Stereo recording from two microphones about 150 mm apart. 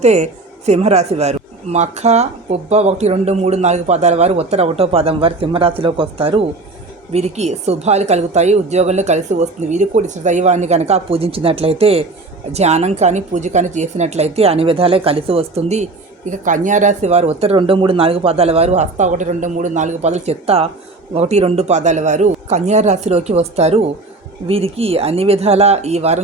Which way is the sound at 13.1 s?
50° right (ahead or behind).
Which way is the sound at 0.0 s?
50° right (ahead or behind).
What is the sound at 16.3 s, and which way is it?
Speech, 55° right (ahead or behind).